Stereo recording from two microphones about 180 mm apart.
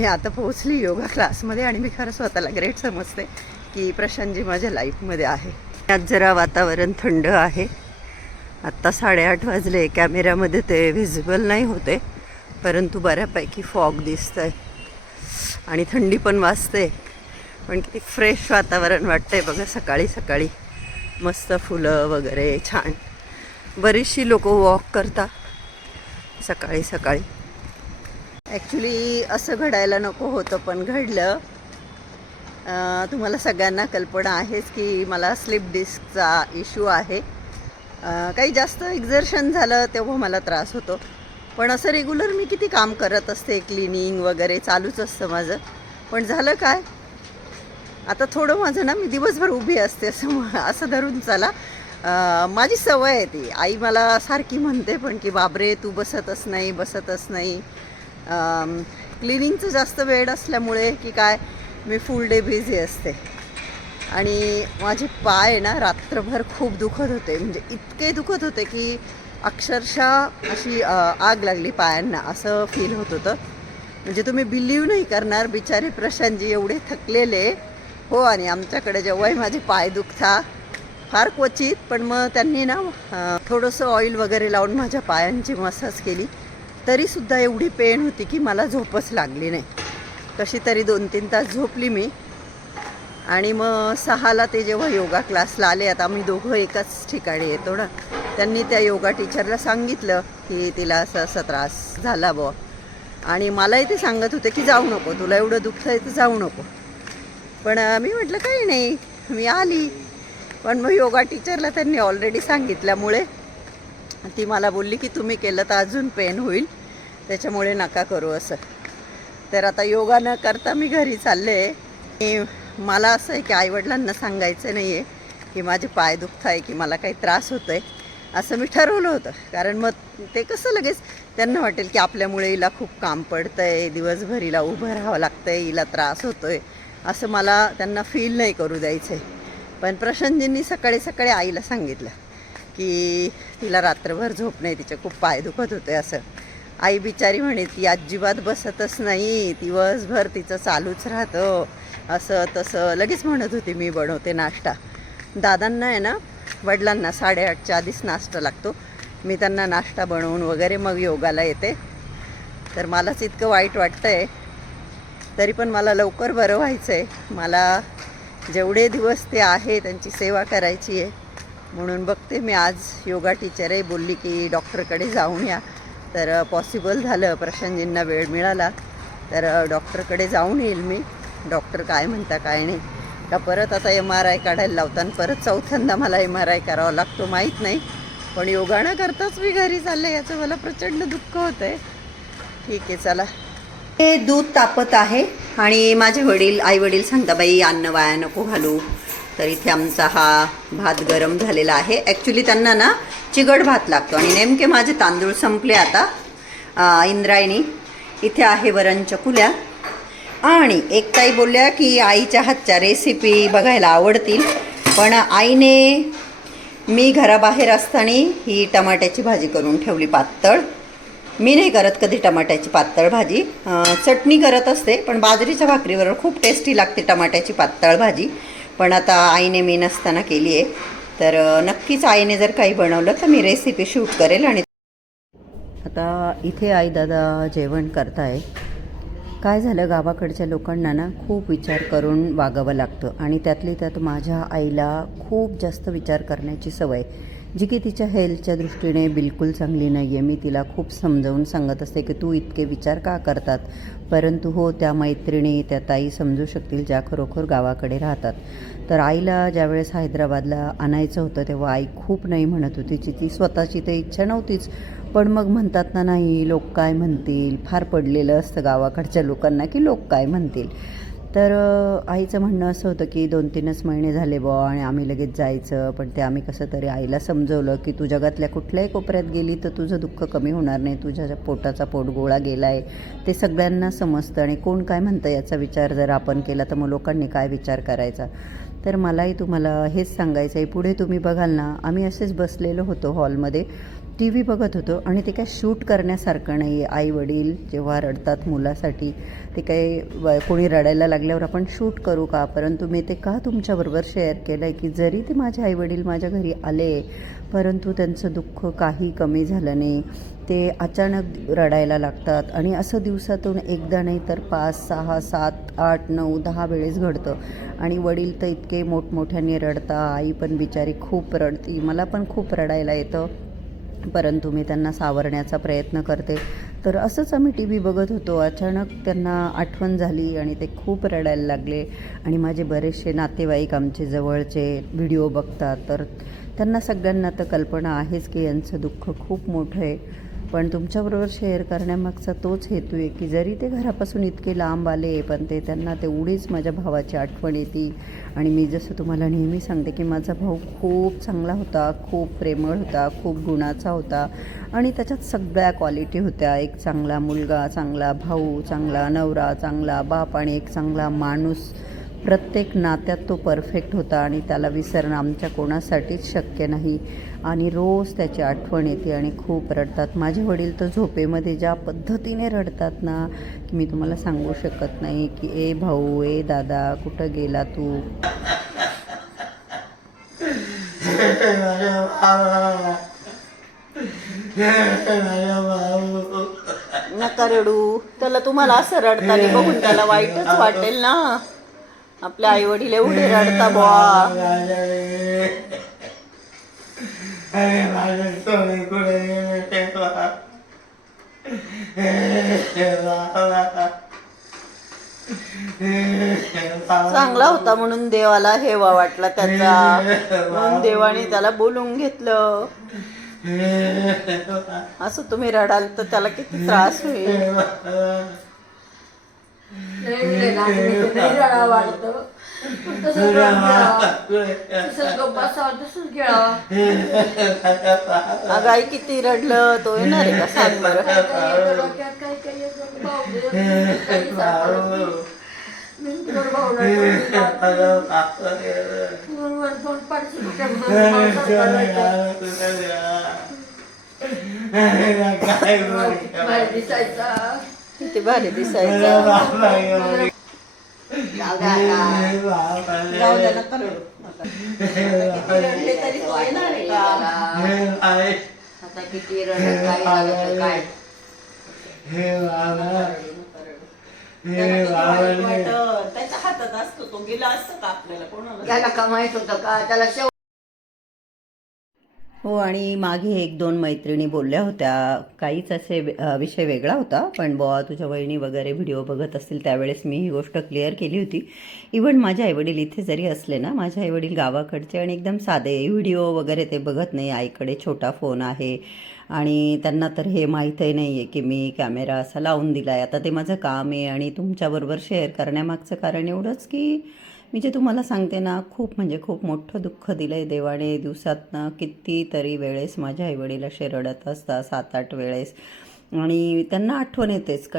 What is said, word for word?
हे आता पोहोचली योगा क्लासमध्ये आणि मी खरं स्वतःला ग्रेट समजते की प्रशांतजी माझ्या लाईफमध्ये आहे. आज जरा वातावरण थंड आहे. आत्ता साडेआठ वाजले. कॅमेऱ्यामध्ये ते व्हिजिबल नाही होते परंतु बऱ्यापैकी फॉग दिसतं आहे आणि थंडी पण वाजते. पण किती फ्रेश वातावरण वाटतं आहे बघा. सकाळी सकाळी मस्त फुलं वगैरे छान. बरीचशी लोक वॉक करता सकाळी सकाळी. ॲक्च्युली असं घडायला नको होतं पण घडलं. तुम्हाला सगळ्यांना कल्पना आहेच की मला स्लिप डिस्कचा इश्यू आहे. काही जास्त एक्झर्शन झालं तेव्हा मला त्रास होतो. पण असं रेग्युलर मी किती काम करत असते, क्लिनिंग वगैरे चालूच असतं माझं. पण झालं काय, आता थोडं माझं ना मी दिवसभर उभी असते असं असं धरून चला. माझी सवय आहे ती. आई मला सारखी म्हणते पण की बाबरे तू बसतच नाही बसतच नाही. क्लिनिंगचं जास्त वेळ असल्यामुळे की काय मी फुल डे बिझी असते आणि माझे पाय ना रात्रभर खूप दुखत होते. म्हणजे इतके दुखत होते की अक्षरशः अशी आग लागली पायांना असं फील होत होतं. म्हणजे तुम्ही बिलीव नाही करणार, बिचारे प्रशांतजी एवढे थकलेले हो. आणि आमच्याकडे जेव्हाही माझे पाय दुखता फार क्वचित पण मग त्यांनी ना थोडंसं ऑइल वगैरे लावून माझ्या पायांची मसाज केली तरीसुद्धा एवढी पेन होती की मला झोपच लागली नाही. कशी तरी दोन तीन तास झोपली मी आणि मग सहाला ते जेव्हा योगा क्लासला आले. आता आम्ही दोघं एकाच ठिकाणी येतो ना. त्यांनी त्या योगा टीचरला सांगितलं की तिला असं असा त्रास झाला बुवा. आणि मलाही ते सांगत होते की जाऊ नको, तुला एवढं दुखतं आहे तर जाऊ नको. पण मी म्हटलं काही नाही, मी आली. पण मग योगा टीचरला त्यांनी ऑलरेडी सांगितल्यामुळे ती मला बोलली की तुम्ही केलं तर अजून पेन होईल, त्याच्यामुळे नका करू असं. तर आता योगा न करता मी घरी चालले. मला असं आहे की आईवडिलांना सांगायचं नाही आहे की माझे पाय दुखत आहे की मला काही त्रास होतो आहे असं मी ठरवलं होतं. कारण मग ते कसं लगेच त्यांना वाटेल की आपल्यामुळे हिला खूप काम पडतं आहे, दिवसभर हिला उभं राहावं लागतं आहे, हिला त्रास होतो आहे असं मला त्यांना फील नाही करू द्यायचं आहे. पण प्रशांतजींनी सकाळी सकाळी आईला सांगितलं की तिला रात्रभर झोप नाही, तिचे खूप पाय दुखत होते असं. आई बिचारी म्हणे ती अजिबात बसतच नाही, दिवसभर तिचं चालूच राहतं असं तसं. लगेच म्हणत होती मी बनवते नाश्ता. दादांना आहे ना वडिलांना साडेआठच्या आधीच नाश्ता लागतो. मी त्यांना नाश्ता बनवून वगैरे मग योगाला येते. तर मलाच इतकं वाईट वाटतं आहे तरी पण मला लवकर बरं व्हायचं आहे. मला जेवढे दिवस ते आहे त्यांची सेवा करायची आहे म्हणून बघते मी. आज योगा टीचरही बोलली की डॉक्टरकडे जाऊन या. तर पॉसिबल झालं, प्रशांतजींना वेळ मिळाला तर डॉक्टरकडे जाऊन येईल मी. डॉक्टर काय म्हणता काय नाही का परत आता एम आर आय काढायला लावताना परत चौथ्यांदा मला एम आर आय करावा लागतो माहीत नाही. पण योगा न करताच मी घरी चालले याचं मला प्रचंड दुःख होतं आहे. ठीक आहे चला. हे दूध तापत आहे आणि माझे वडील आई वडील सांगता बाई अन्न वाया नको घालू. तर इथे आमचा हा भात गरम झालेला आहे. ॲक्च्युली त्यांना ना चिगट भात लागतो आणि नेमके माझे तांदूळ संपले आता. इंद्रायणी इथे आहे वरण चकुल्या आणि एक ताई बोलल्या की आईच्या हातच्या रेसिपी बघायला आवडतील. पण आईने मी घराबाहेर असताना ही टमाट्याची भाजी करून ठेवली पातळ. मी नाही करत कधी टमाट्याची पातळ भाजी, चटणी करत असते पण बाजरीच्या भाकरीवर खूप टेस्टी लागते टमाट्याची पातळ भाजी. पण आता आईने मी नसताना केली आहे तर नक्कीच आईने जर काही बनवलं तर मी रेसिपी शूट करेल. आणि आता इथे आई दादा जेवण करताय. काय झालं, गावाकडच्या लोकांना ना खूप विचार करून वागावं लागतं आणि त्यातली त्यात माझ्या आईला खूप जास्त विचार करण्याची सवय जी की तिच्या हेल्थच्या दृष्टीने बिलकुल चांगली नाही आहे. मी तिला खूप समजावून सांगत असते की तू इतके विचार का करतात. परंतु हो त्या मैत्रिणी त्या ताई समजू शकतील ज्या खरोखर गावाकडे राहतात. तर आईला ज्यावेळेस हैदराबादला आणायचं होतं तेव्हा आई खूप नाही म्हणत होती. ती स्वतःची तर इच्छा नव्हतीच, पण मग म्हणतात ना, नाही लोक काय म्हणतील, फार पडलेलं असतं गावाकडच्या लोकांना की लोक काय म्हणतील. तर आईचं म्हणणं असं होतं की दोन तीनच महिने झाले बुवा आणि आम्ही लगेच जायचं. पण ते आम्ही कसं तरी आईला समजवलं की तू जगातल्या कुठल्याही कोपऱ्यात गेली तर तुझं दुःख कमी होणार नाही, तुझ्या पोटाचा पोटगोळा गेला आहे ते सगळ्यांना समजतं आणि कोण काय म्हणतं याचा विचार जर आपण केला तर मग लोकांनी काय विचार करायचा. तर मलाही तुम्हाला हेच सांगायचं आहे, पुढे तुम्ही बघाल ना, आम्ही असेच बसलेलो होतो हॉलमध्ये, टी व्ही बघत होतो आणि ते काय शूट करण्यासारखं नाही आहे. आई वडील जेव्हा रडतात मुलासाठी, ते काही कोणी रडायला लागल्यावर आपण शूट करू का, परंतु मी ते का तुमच्याबरोबर शेअर केलं आहे की जरी ते माझे आईवडील माझ्या घरी आले परंतु त्यांचं दुःख काही कमी झालं नाही. ते अचानक रडायला लागतात आणि असं दिवसातून एकदा नाही तर पाच सहा सात आठ नऊ दहा वेळेस घडतं. आणि वडील तर इतके मोठमोठ्याने रडता, आई पण बिचारी खूप रडती, मला पण खूप रडायला येतं, परंतु मी त्यांना सावरण्याचा प्रयत्न करते. तर असंच आम्ही टी व्ही बघत होतो, अचानक त्यांना आठवण झाली आणि ते खूप रडायला लागले. आणि माझे बरेचसे नातेवाईक आमचे जवळचे व्हिडिओ बघतात, तर त्यांना सगळ्यांना तर कल्पना आहेच की यांचं दुःख खूप मोठं आहे. पण तुमच्याबरोबर शेअर करण्यामागचा तोच हेतू आहे की जरी ते घरापासून इतके लांब आले पण ते त्यांना तेवढीच माझ्या भावाची आठवण येते. आणि मी जसं तुम्हाला नेहमी सांगते की माझा भाऊ खूप चांगला होता, खूप प्रेमळ होता, खूप गुणाचा होता आणि त्याच्यात सगळ्या क्वालिटी होत्या. एक चांगला मुलगा, चांगला भाऊ, चांगला नवरा, चांगला बाप आणि एक चांगला माणूस. प्रत्येक नात्यात तो परफेक्ट होता आणि त्याला विसरणं आमच्या कोणासाठीच शक्य नाही. आणि रोज त्याची आठवण येते आणि खूप रडतात. माझे वडील तर झोपेमध्ये ज्या पद्धतीने रडतात ना की मी तुम्हाला सांगू शकत नाही की ए भाऊ, ए दादा, कुठं गेला तू. नका रडू, त्याला तुम्हाला असं रडताना बघून त्याला वाईटच वाटेल ना. आपल्या आई वडील एवढे रडता बुवा. चांगला होता म्हणून देवाला हेवा वाटला त्याचा, म्हणून देवाने त्याला बोलून घेतलं. असं तुम्ही रडाल तर त्याला किती त्रास होईल. अगं आई किती रडलं, तो येणार आहे का सांग बरं. किती भारी दिसायचं. आता किती रडत काय त्याच्या हातात असतो, तो गेला असतं का आपल्याला, कोणाला त्याला का माहित होतं का त्याला. हो, आणि मागे एक दोन मैत्रिणी बोलल्या होत्या, काहीच असे विषय वेगळा होता, पण बुवा तुझ्या वहिनी वगैरे व्हिडिओ बघत असतील त्यावेळेस मी ही गोष्ट क्लिअर केली होती. इव्हन माझे आईवडील इथे जरी असले ना, माझे आईवडील गावाकडचे आणि एकदम साधे, व्हिडिओ वगैरे ते बघत नाही. आईकडे छोटा फोन आहे आणि त्यांना तर हे माहीतही नाही आहे की मी कॅमेरा असा लावून दिला आहे. आता ते माझं काम आहे आणि तुमच्याबरोबर शेअर करण्यामागचं कारण एवढंच की मी जे तुम्हाला सांगते ना, खूप म्हणजे खूप मोठं दुःख दिलं आहे देवाने. दिवसातनं कितीतरी वेळेस माझ्या आईवडील असे रडत असतात, सात आठ वेळेस, आणि त्यांना आठवण येतेच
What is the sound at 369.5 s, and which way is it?
Speech, 20° right (ahead or behind).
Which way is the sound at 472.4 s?
15° right (ahead or behind).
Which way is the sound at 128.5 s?
20° left (ahead or behind).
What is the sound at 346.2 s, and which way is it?
A woman's voice, 20° right (ahead or behind).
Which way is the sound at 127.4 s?
5° left (ahead or behind).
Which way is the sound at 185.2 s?
10° left (ahead or behind).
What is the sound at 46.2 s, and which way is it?
Speech, 20° left (ahead or behind).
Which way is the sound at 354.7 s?
15° right (ahead or behind).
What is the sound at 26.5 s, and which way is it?
Speech, 5° left (ahead or behind).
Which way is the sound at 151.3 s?
20° left (ahead or behind).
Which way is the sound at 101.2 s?
5° left (ahead or behind).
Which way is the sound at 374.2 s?
20° right (ahead or behind).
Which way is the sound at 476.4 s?
25° right (ahead or behind).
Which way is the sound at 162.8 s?
20° left (ahead or behind).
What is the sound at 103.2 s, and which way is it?
Speech, 20° left (ahead or behind).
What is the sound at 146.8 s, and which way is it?
Speech, 20° left (ahead or behind).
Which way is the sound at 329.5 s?
15° right (ahead or behind).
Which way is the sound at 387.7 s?
10° right (ahead or behind).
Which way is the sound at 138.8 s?
20° left (ahead or behind).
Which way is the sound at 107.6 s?
20° left (ahead or behind).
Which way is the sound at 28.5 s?
20° left (ahead or behind).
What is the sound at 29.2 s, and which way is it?
Speech, 5° left (ahead or behind).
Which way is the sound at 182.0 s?
25° left (ahead or behind).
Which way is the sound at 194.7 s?
10° left (ahead or behind).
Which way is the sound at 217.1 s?
Centre (ahead or behind).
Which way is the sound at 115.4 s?
25° left (ahead or behind).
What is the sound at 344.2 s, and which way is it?
Speech, 20° right (ahead or behind).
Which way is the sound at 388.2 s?
10° left (ahead or behind).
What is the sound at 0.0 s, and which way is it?
Speech, 20° left (ahead or behind).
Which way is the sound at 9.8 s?
10° left (ahead or behind).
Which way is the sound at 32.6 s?
20° left (ahead or behind).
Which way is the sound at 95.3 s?
25° left (ahead or behind).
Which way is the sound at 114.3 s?
20° left (ahead or behind).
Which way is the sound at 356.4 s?
25° right (ahead or behind).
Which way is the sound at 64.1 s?
25° left (ahead or behind).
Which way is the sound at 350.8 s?
25° right (ahead or behind).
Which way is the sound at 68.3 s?
10° left (ahead or behind).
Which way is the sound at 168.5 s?
10° left (ahead or behind).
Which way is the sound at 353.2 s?
15° right (ahead or behind).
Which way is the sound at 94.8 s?
5° left (ahead or behind).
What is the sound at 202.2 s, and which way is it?
A woman's voice, 10° left (ahead or behind).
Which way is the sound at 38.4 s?
25° left (ahead or behind).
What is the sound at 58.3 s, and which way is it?
Speech, 20° left (ahead or behind).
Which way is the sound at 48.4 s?
20° left (ahead or behind).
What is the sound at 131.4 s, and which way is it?
Speech, 15° left (ahead or behind).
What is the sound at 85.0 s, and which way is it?
Speech, 20° left (ahead or behind).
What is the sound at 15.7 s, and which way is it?
Speech, 10° left (ahead or behind).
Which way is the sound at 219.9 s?
5° right (ahead or behind).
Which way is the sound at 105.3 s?
10° left (ahead or behind).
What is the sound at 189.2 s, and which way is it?
Speech, 25° left (ahead or behind).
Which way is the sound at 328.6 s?
5° right (ahead or behind).